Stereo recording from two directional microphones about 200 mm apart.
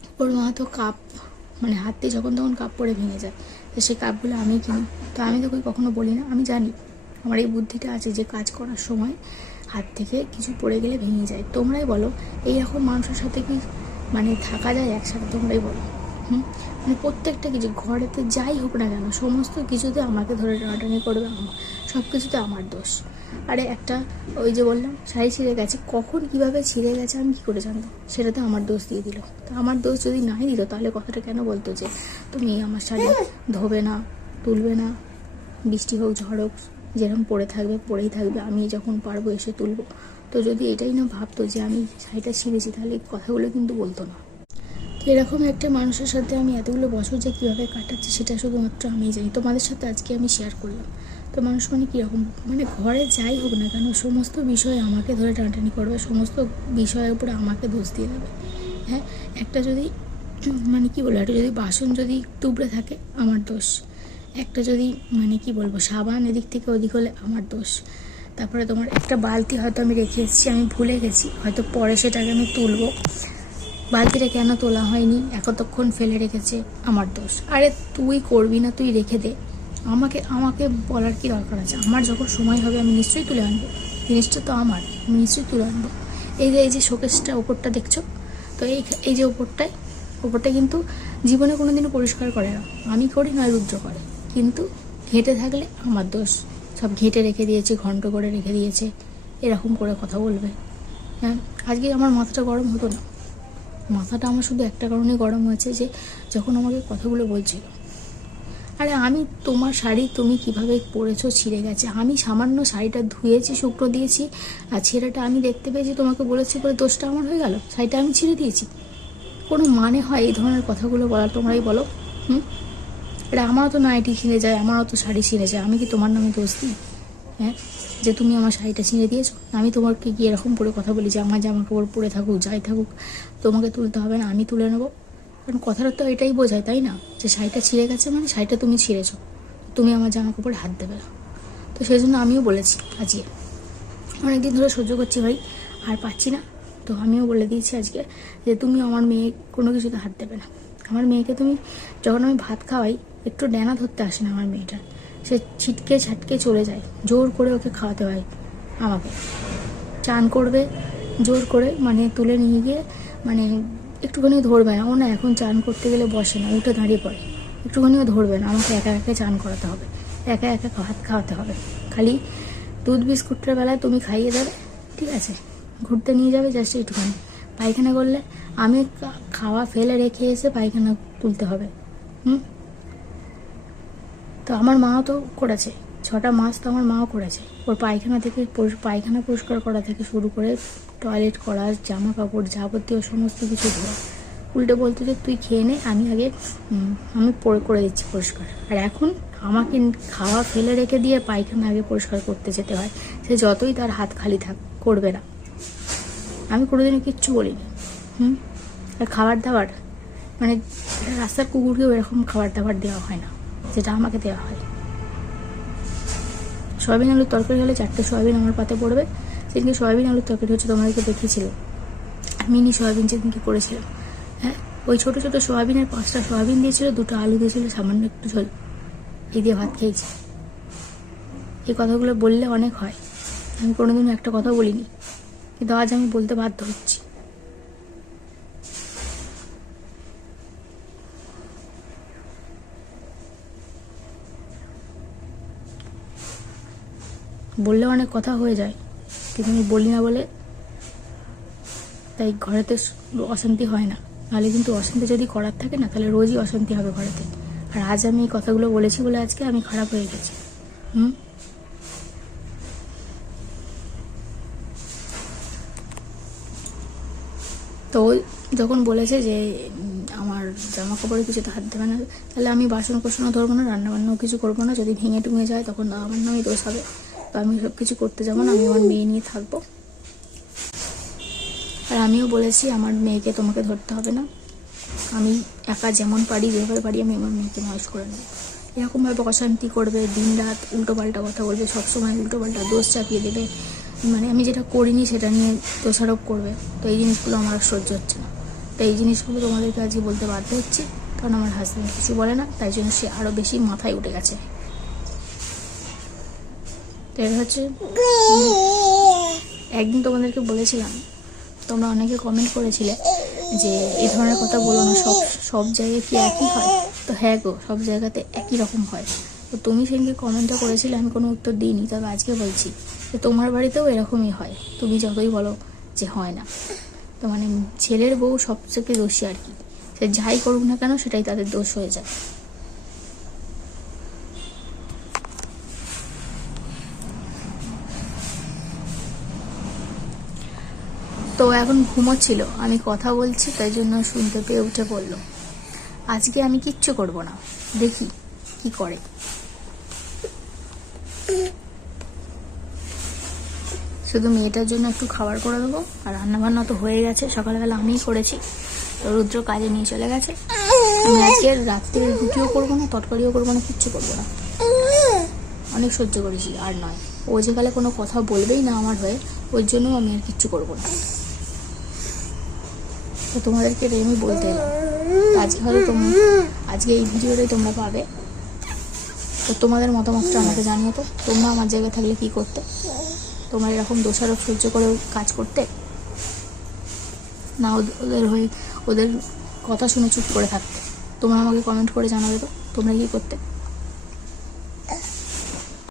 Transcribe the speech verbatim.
ওর মা তো কাপ মানে হাত দিয়ে যখন তখন কাপ পরে ভেঙে যায়, তো সেই কাপগুলো আমি কিনি। তো আমি তোকে কখনো বলি না, আমি জানি আমার এই বুদ্ধিটা আছে যে কাজ করার সময় হাত থেকে কিছু পড়ে গেলে ভেঙে যায়। তোমরাই বলো এইরকম মানুষের সাথে কি মানে থাকা যায় একসাথে? তোমরাই বলো। হুম মানে প্রত্যেকটা কিছু ঘরেতে যাই হোক না কেন সমস্ত কিছুতে আমাকে ধরে টানাটানি করবে, আমার সব কিছুতে আমার দোষ। আরে একটা ওই যে বললাম শাড়ি ছিঁড়ে গেছে, কখন কিভাবে ছিঁড়ে গেছে আমি কী করে জানবো? সেটাতে আমার দোষ দিয়ে দিল। তো আমার দোষ যদি নাই দিল তাহলে কথাটা কেন বলতো যে তুমি আমার শাড়ি ধোবে না, তুলবে না, বৃষ্টি হোক ঝড় হোক যেরকম পড়ে থাকবে পড়েই থাকবে, আমি যখন পারবো এসে তুলবো। তো যদি এটাই না ভাবতো যে আমি শাড়িটা ছিঁড়েছি তাহলে কথাগুলো কিন্তু বলতো না। তো এরকম একটা মানুষের সাথে আমি এতগুলো বছর যে কীভাবে কাটাচ্ছি সেটা শুধুমাত্র আমিই জানি। তোমাদের সাথে আজকে আমি শেয়ার করলাম। তো মানুষ মানে কীরকম মানে ঘরে যাই হোক না কেন সমস্ত বিষয়ে আমাকে ধরে টানাটানি করবে, সমস্ত বিষয়ের উপরে আমাকে দোষ দিয়ে দেবে। হ্যাঁ একটা যদি মানে কী বলবো একটা যদি বাসন যদি তুবড়ে থাকে আমার দোষ, একটা যদি মানে কি বলবো সাবান এদিক থেকে ওদিক হলে আমার দোষ। তারপরে তোমার একটা বালতি হয়তো আমি রেখে এসেছি, আমি ভুলে গেছি, হয়তো পরে সেটাকে আমি তুলবো, বালতিটা কেন তোলা হয়নি এতক্ষণ ফেলে রেখেছে আমার দোষ। আরে তুই করবি না, তুই রেখে দে, আমাকে আমাকে বলার কি দরকার আছে? আমার যখন সময় হবে আমি নিশ্চয়ই তুলে আনবো, জিনিসটা তো আমার, আমি নিশ্চয়ই তুলে আনবো। এই যে এই যে শোকেসটা ওপরটা দেখছো, তো এই এই যে ওপরটায় ওপরটা কিন্তু জীবনে কোনো দিনও পরিষ্কার করে না, আমি করি নয় রুদ্র করে, কিন্তু ঘেঁটে থাকলে আমার দোষ। সব ঘেঁটে রেখে দিয়েছে, ঘন্ট করে রেখে দিয়েছে, এরকম করে কথা বলবে। হ্যাঁ আজকে আমার মাথাটা গরম হতো না, মাথাটা আমার শুধু একটা কারণে গরম হয়েছে যে যখন আমাকে কথাগুলো বলছিল। আরে আমি তোমার শাড়ি তুমি কিভাবে পরেছো ছিঁড়ে গেছে, আমি সামান্য শাড়িটা ধুয়েছি শুকনো দিয়েছি আর ছেঁড়াটা আমি দেখতে পেয়েছি, তোমাকে বলেছি বলে দোষটা আমার হয়ে গেল, শাড়িটা আমি ছিঁড়ে দিয়েছি? কোনো মানে হয় এই ধরনের কথাগুলো বলার? তোমরাই বলো। হুম এটা আমারও তো নাইটি ছিঁড়ে যায়, আমারও তো শাড়ি ছিঁড়ে যায়, আমি কি তোমার নামে দোষ দিই? হ্যাঁ যে তুমি আমার শাড়িটা ছিঁড়ে দিয়েছো? আমি তোমাকে কি এরকম করে কথা বলি যে আমার জামা কাপড় পরে থাকুক যাই থাকুক তোমাকে তুলতে হবে না, আমি তুলে নেবো? কারণ কথাটা তো এটাই বোঝায় তাই না, যে শাড়িটা ছিঁড়ে গেছে মানে শাড়িটা তুমি ছিঁড়েছো, তুমি আমার জামা কাপড়ে হাত দেবে না। তো সেই জন্য আমিও বলেছি আজকে অনেকদিন ধরে সহ্য করছি ভাই, আর পাচ্ছি না, তো আমিও বলে দিয়েছি আজকে যে তুমি আমার মেয়ে কোনো কিছুতে হাত দেবে না। আমার মেয়েকে তুমি যখন আমি ভাত খাওয়াই একটু ড্যানা ধরতে আসে না আমার মেয়েটা, সে ছিটকে ছাটকে চলে যায়, জোর করে ওকে খাওয়াতে হয় আমাকে। চান করবে জোর করে মানে তুলে নিয়ে গিয়ে মানে একটুখানি ধরবে না, ও না এখন চান করতে গেলে বসে না, উঠে দাঁড়িয়ে পড়ে, একটুখানিও ধরবে না, আমাকে একা একা চান করাতে হবে, একা একা ভাত খাওয়াতে হবে। খালি দুধ বিস্কুটের বেলায় তুমি খাইয়ে দেবে, ঠিক আছে, ঘুরতে নিয়ে যাবে জাস্ট একটুখানি, পায়খানা করলে আমি খাওয়া ফেলে রেখে এসে পায়খানা তুলতে হবে। হুম তো আমার মাও তো করেছে, ছটা মাস তো আমার মাও করেছে, ওর পায়খানা থেকে পায়খানা পরিষ্কার করা থেকে শুরু করে টয়লেট করা, জামা কাপড় যাবতীয় সমস্ত কিছু ধোয়া। উল্টে বলতো যে তুই খেয়ে নে, আমি আগে আমি পরে করে দিচ্ছি পরিষ্কার, আর এখন আমাকে খাওয়া ফেলে রেখে দিয়ে পায়খানা আগে পরিষ্কার করতে যেতে হয়, সে যতই তার হাত খালি থাক করবে না। আমি কোনোদিনও কিচ্ছু বলিনি। হুম আর খাবার দাবার মানে রাস্তার কুকুরকেও এরকম খাবার দাবার দেওয়া হয় না যেটা আমাকে দেওয়া হয়। সয়াবিন আলুর তরকারি হলে চারটে সয়াবিন আমার পাতে পড়বে। সেদিনকে সয়াবিন আলুর তরকারি হচ্ছে তোমাদেরকে দেখিয়েছিল, মিনি সয়াবিন যেদিনকে করেছিলাম। হ্যাঁ, ওই ছোটো ছোটো সয়াবিনের পাঁচটা সয়াবিন দিয়েছিল, দুটো আলু দিয়েছিল, সামান্য একটু ঝোল, এই দিয়ে ভাত খেয়েছি। এই কথাগুলো বললে অনেক হয়, আমি কোনোদিন একটা কথা বলিনি, কিন্তু আজ আমি বলতে বাধ্য হচ্ছি। বললে অনেক কথা হয়ে যায়, কিন্তু আমি বলি না বলে তাই ঘরেতে অশান্তি হয় না। নাহলে কিন্তু অশান্তি যদি করার থাকে না, তাহলে রোজই অশান্তি হবে ঘরেতে। আর আজ আমি এই কথাগুলো বলেছি বলে আজকে আমি খারাপ হয়ে গেছি। হুম তো যখন বলেছে যে আমার জামা কাপড়ে কিছুতে হাত দেবে না, তাহলে আমি বাসন কোসনও ধরবো না, রান্নাবান্নাও কিছু করবো না। যদি ভেঙে টুঙে যায় তখন আমার নামই দোষ হবে। তো আমি সব কিছু করতে যাবো না, আমি আমার মেয়ে নিয়ে থাকবো। আর আমিও বলেছি আমার মেয়েকে তোমাকে ধরতে হবে না, আমি একা যেমন পারি যেভাবে পারি আমি আমার মেয়েকে মানুষ করে নেব। এরকমভাবে অশান্তি করবে, দিন রাত উল্টো পাল্টা কথা বলবে, সবসময় উল্টো পাল্টা দোষ চাপিয়ে দেবে, মানে আমি যেটা করিনি সেটা নিয়ে দোষারোপ করবে। তো এই জিনিসগুলো আমার সহ্য হচ্ছে না। তো এই জিনিসগুলো তোমাদেরকে আজকে বলতে বাধ্য হচ্ছে, কারণ আমার হাজব্যান্ড কিছু বলে না, তাই জন্য সে আরও বেশি মাথায় উঠে গেছে। তো এটা হচ্ছে, একদিন তোমাদেরকে বলেছিলাম, তোমরা অনেকে কমেন্ট করেছিলে যে এই ধরনের কথা বলো না, সব সব জায়গায় কি একই হয়? তো হ্যাঁ গো, সব জায়গাতে একই রকম হয়। তো তুমি সেদিনকে কমেন্টটা করেছিলে, আমি কোনো উত্তর দিইনি, তবে আজকে বলছি যে তোমার বাড়িতেও এরকমই হয়, তুমি যতই বলো যে হয় না। তো মানে ছেলের বউ সবথেকে দোষী আর কি, সে যাই করুক না কেন সেটাই তাদের দোষ হয়ে যায়। তো এখন ঘুমোচ্ছিল, আমি কথা বলছি তাই জন্য শুনতে পেয়ে উঠে পড়লো। আজকে আমি কিচ্ছু করব না, দেখি কি করে। শুধু মেয়েটার জন্য একটু খাবার করে দেবো, আর রান্নাবান্না তো হয়ে গেছে, সকালবেলা আমিই করেছি। তো রুদ্র কাজে নিয়ে চলে গেছে। আমি আজকে রাত্রে রুটিও করবো না, তরকারিও করবো না, কিচ্ছু করবো না। অনেক সহ্য করেছি, আর নয়। ও যেকালে কোনো কথা বলবেই না আমার হয়ে, ওই জন্য আমি আর কিচ্ছু করবো না। তো তোমাদেরকে আমি বলতে এলাম, আজকে হয়তো তোমরা আজকে এই ভিডিওটাই তোমরা পাবে। তো তোমাদের মতামতটা আমাকে জানিও, তো তোমরা আমার জায়গায় থাকলে কি করতে? তোমরা এরকম দোষারোপ সহ্য করেও কাজ করতে না, ওদের হয়ে ওদের কথা শুনে চুপ করে থাকতে? তোমরা আমাকে কমেন্ট করে জানাবে তো তোমরা কি করতে।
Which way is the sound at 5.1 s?
15° right (ahead or behind).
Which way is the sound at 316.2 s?
40° left (ahead or behind).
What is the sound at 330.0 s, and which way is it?
A woman's voice, 10° right (ahead or behind).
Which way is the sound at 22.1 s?
20° right (ahead or behind).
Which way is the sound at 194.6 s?
10° right (ahead or behind).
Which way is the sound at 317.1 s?
10° right (ahead or behind).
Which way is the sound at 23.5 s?
15° right (ahead or behind).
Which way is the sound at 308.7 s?
30° left (ahead or behind).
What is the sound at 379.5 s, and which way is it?
A woman's voice, 15° right (ahead or behind).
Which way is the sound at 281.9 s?
15° right (ahead or behind).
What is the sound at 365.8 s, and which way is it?
Speech, 15° right (ahead or behind).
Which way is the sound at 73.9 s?
10° right (ahead or behind).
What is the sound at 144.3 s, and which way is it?
Speech, 15° right (ahead or behind).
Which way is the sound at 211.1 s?
10° right (ahead or behind).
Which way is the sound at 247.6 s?
10° right (ahead or behind).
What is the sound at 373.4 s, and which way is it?
A woman's voice, 15° right (ahead or behind).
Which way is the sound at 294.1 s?
15° right (ahead or behind).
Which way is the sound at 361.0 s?
10° right (ahead or behind).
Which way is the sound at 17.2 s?
15° right (ahead or behind).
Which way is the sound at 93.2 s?
15° right (ahead or behind).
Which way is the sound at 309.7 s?
10° right (ahead or behind).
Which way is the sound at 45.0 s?
25° right (ahead or behind).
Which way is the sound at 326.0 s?
10° right (ahead or behind).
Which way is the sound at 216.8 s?
10° right (ahead or behind).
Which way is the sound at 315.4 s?
10° right (ahead or behind).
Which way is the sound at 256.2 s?
10° right (ahead or behind).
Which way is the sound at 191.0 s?
10° right (ahead or behind).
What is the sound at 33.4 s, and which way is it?
A woman's voice, 15° right (ahead or behind).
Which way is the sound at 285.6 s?
15° right (ahead or behind).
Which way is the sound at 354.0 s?
15° right (ahead or behind).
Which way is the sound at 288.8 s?
15° right (ahead or behind).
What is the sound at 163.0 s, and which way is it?
A woman's voice, 15° right (ahead or behind).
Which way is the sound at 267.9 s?
15° right (ahead or behind).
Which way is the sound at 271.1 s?
10° right (ahead or behind).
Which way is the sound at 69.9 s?
10° right (ahead or behind).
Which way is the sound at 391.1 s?
15° right (ahead or behind).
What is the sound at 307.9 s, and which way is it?
Speech, 20° left (ahead or behind).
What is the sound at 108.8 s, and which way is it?
A woman's voice, 10° right (ahead or behind).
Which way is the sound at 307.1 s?
10° right (ahead or behind).